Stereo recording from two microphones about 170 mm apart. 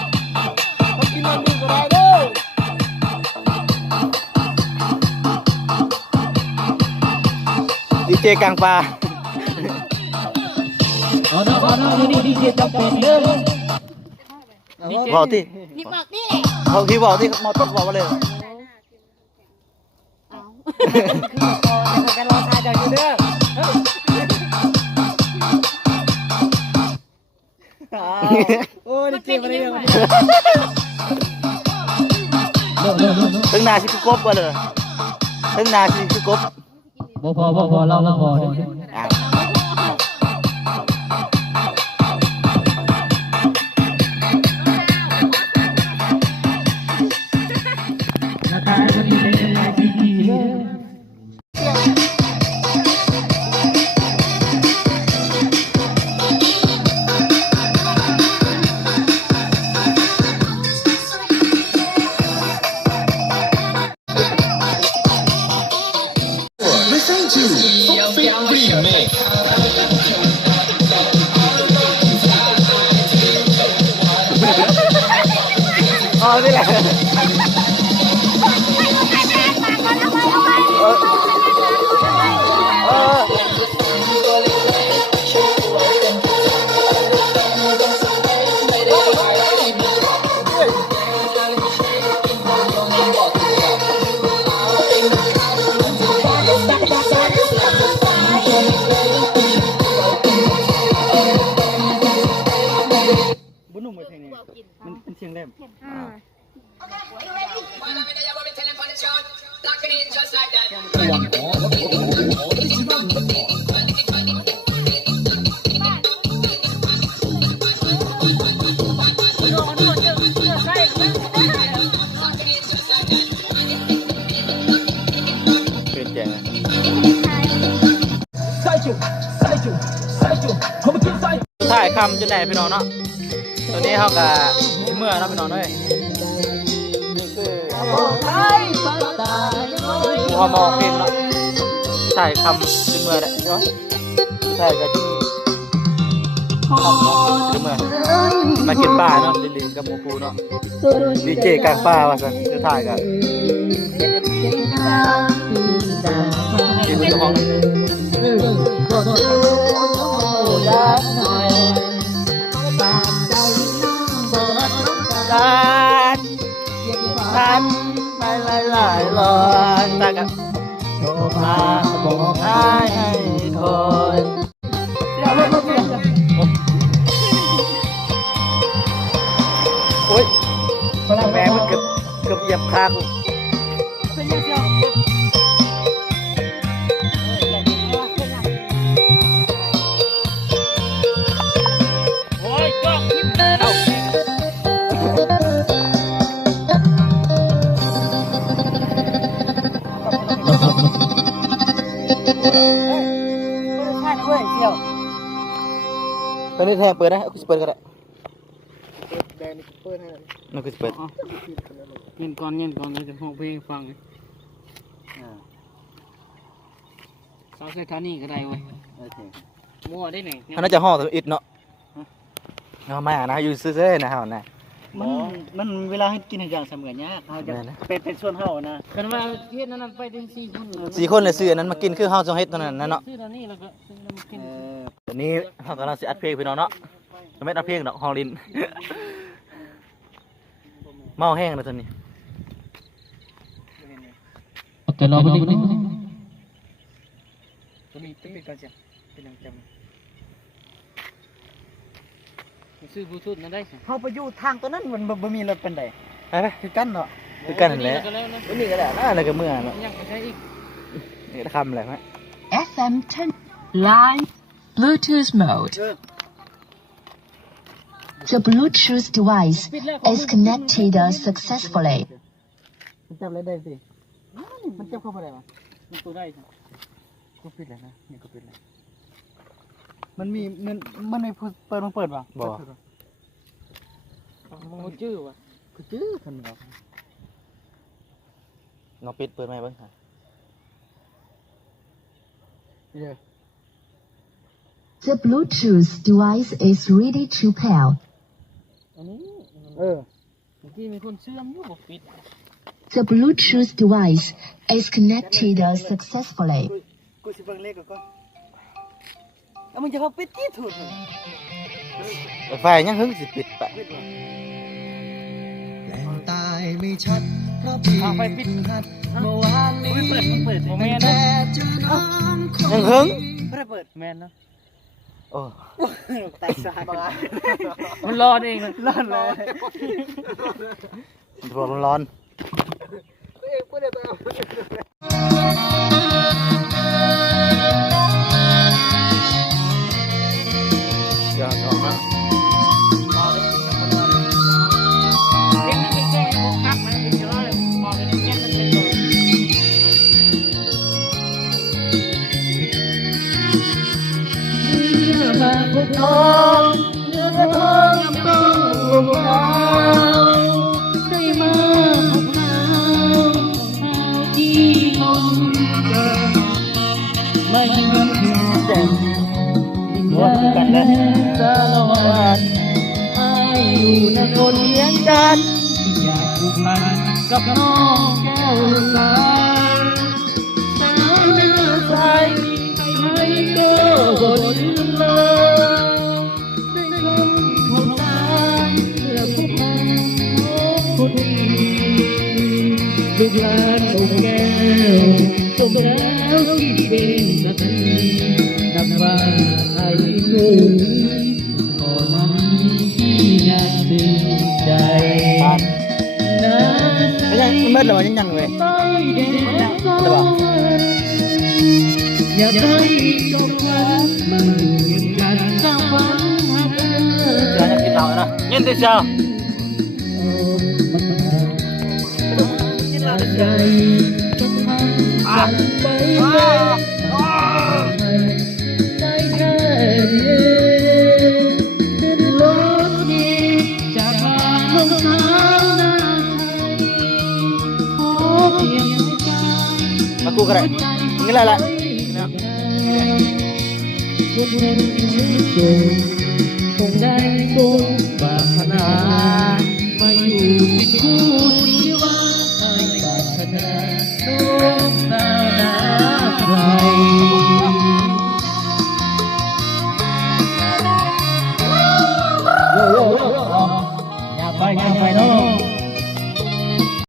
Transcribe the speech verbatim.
กินน้ำดื่มก็ได้เด้อดีเจกลางปลาเอาเนาะเอาเนาะนี่ดีเจจำเป็นเด้อบอกที่นี่บอกนี่แหละเขาที่บอกที่มอต้นบอกมาเลยกันรอทายจากอยู่เด้อโอ้ยเจ็บอะไรเนี่ยตั้งนาชิคกบกันเลยตั้งนาชิคกบบ่พอบ่พอเราบ่พออ๋อนี่แหละเออบุญนุ่มไปเพลงนี้มันเป็นเสียงแหลมเป็นแจงใส่จุใส่จุใส่จุเขาไม่กินใส่ถ่ายคำจะไหนพี่น้องเนาะตอนนี้เขากับที่เมื่อเราไปนอนด้วยนี่คือหัวมอเพลงเนาะถ่ายคำที่เมื่อแหละเนาะถ่ายกับที่คำที่เมื่อมากินปลาเนาะลินกับโมกูเนาะดีเจกลางปลาว่ะสิจะถ่ายกันที่คุณจะห้องการทันไปหลายหลายลอยตากันโชว์มาบอกให้ให้คนโอ้ยแม่มันเกือบเกือบเหยียบคางตอนนี้แทงเปิดนะเอาคือเปิดก็ได้แดงนี่เปิดให้นั่นคือเปิดเงินก่อนเงินก่อนเราจะห้องเพลงฟังสาวเซธานี่ก็ได้เว้ยมั่วได้หนึ่งอันนั้นจะห่อตัวอิดเนาะเอามานะอยู่ซื้อๆนะฮะนะมันมันเวลาให้กินอย่างสำคัญเนี่ยเขาจะเป็นเป็นส่วนเฮานะคือว่าเฮ็ดนั้นไปเป็นสี่คนสี่คนเลยซื้ออันนั้นมากินคือเฮาจะเฮ็ดตอนนั้นเนาะซื้อตอนนี้แล้วก็ซื้อแล้วมากินตอนนี้เฮากำลังสิอัดเพลงพี่น้องเนาะจะไม่อัดเพลงดอกฮอลลินเมาแห้งแล้วตอนนี้โอเครอแป๊บนึง ตัวนี้ก่อนจ้ะเป็นน้ำจำซื้อบลูทูธนั่นได้เขาไปอยู่ทางตัวนั้นมันบ่มีรถเป็นไดอะไรคือกันเนาะคือกันแหละตัวนี้ก็ได้น่าอะไรกับเมื่อเนาะยังไม่ใช่อีกนี่ทำอะไรไหม เอฟ เอ็ม ten Line Bluetooth mode The Bluetooth device is connected successfully มันจับอะไรได้สิมันจับเข้าไปได้ปะมันตัวได้ก็ปิดแล้วนะนี่ก็ปิดแล้วมันมีมันมันไม่เปิดมันเปิดป่ะบ่มันจื้อป่ะก็จื้อคนเราน้องปิดเปิดไหมบ้างค่ะเดี๋ยว The Bluetooth device is ready to pair อันนี้เออเมื่อกี้มีคนเชื่อมอยู่บอกปิด The Bluetooth device is connected successfullyกูสิเบิ่งเลขก่อนแล้วมึงจะเขาปิดที่ถูกไฟยังหึงสิปิดปะแรงตายไม่ชัดเพราะพี่ปิดเมื่อวานนี้เปิดมันเปิดแมนนะยังหึงไม่ได้เปิดแมนนะโอ้ตายซะมันร้อนเองร้อนเลยมันร้อนเอ้ยไม่ได้อย่าทำนะบุกทองเนื้อทองต้องลงดาวได้มาพบเราที่คงเจอไม่เหมือนที่เดิมว่ากันนะตลอดให้อยู่ในคนเลี้ยงกันอยากผูกพันกับน้องแก้วตาสาวเนื้อใสให้ก็บนเลยได้ลงทุนตายเพื่อพวกเราคนดีลูกหลานส่งแก้วส่งแล้วที่เป็นนาทีนับว่าไอ้ผู้ขอนั้นที่น่าตื่นใจไม่ใช่ไม่เมื่อเรายังยังเลยแต่ว่าอย่าได้จบกันมันอยู่กันสร้างฝันหักเจ้าจะกินเหล้านะยินดีเจ้ากินเหล้าเจ้าอ่ะได้แค่เป็นโลกนี้จากทางลงทางนั้นขอเพียงใจมากูกันเลยนี่แหละทุกเรื่องที่เจอคงได้คงปรารถนามาอยู่เป็นคู่ที่ว่าไอ้ปรารถนาโน้มตาหาใครอย่าไปอย่าไปน้อง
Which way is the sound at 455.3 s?
10° right (ahead or behind).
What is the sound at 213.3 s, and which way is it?
Speech, 60° left (ahead or behind).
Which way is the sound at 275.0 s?
25° right (ahead or behind).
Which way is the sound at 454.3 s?
5° left (ahead or behind).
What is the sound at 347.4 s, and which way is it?
Music, 35° right (ahead or behind).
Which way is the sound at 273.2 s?
15° right (ahead or behind).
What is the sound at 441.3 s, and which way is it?
Speech, 25° left (ahead or behind).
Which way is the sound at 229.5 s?
15° left (ahead or behind).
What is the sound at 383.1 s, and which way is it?
Music, 40° right (ahead or behind).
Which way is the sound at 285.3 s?
40° right (ahead or behind).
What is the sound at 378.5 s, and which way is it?
Music, 30° right (ahead or behind).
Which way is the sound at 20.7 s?
45° right (ahead or behind).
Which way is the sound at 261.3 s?
10° left (ahead or behind).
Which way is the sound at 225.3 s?
15° left (ahead or behind).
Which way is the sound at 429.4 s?
65° right (ahead or behind).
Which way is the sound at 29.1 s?
40° right (ahead or behind).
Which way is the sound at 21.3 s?
30° right (ahead or behind).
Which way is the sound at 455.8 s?
15° left (ahead or behind).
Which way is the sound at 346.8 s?
50° right (ahead or behind).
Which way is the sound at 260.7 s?
65° left (ahead or behind).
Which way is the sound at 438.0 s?
50° right (ahead or behind).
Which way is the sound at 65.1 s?
50° right (ahead or behind).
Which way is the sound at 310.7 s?
25° right (ahead or behind).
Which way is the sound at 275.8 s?
45° right (ahead or behind).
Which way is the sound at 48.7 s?
55° right (ahead or behind).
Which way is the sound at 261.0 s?
70° left (ahead or behind).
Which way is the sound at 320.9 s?
65° right (ahead or behind).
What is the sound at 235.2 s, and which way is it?
Speech, 20° left (ahead or behind).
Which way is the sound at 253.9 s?
20° right (ahead or behind).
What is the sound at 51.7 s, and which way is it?
Music, 45° right (ahead or behind).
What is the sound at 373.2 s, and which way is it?
Music, 40° right (ahead or behind).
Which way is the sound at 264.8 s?
40° right (ahead or behind).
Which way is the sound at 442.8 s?
50° right (ahead or behind).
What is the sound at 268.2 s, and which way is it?
Speech, 45° right (ahead or behind).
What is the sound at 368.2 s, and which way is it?
Music, 10° right (ahead or behind).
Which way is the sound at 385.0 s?
50° right (ahead or behind).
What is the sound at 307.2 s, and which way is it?
Speech, 50° right (ahead or behind).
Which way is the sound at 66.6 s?
25° right (ahead or behind).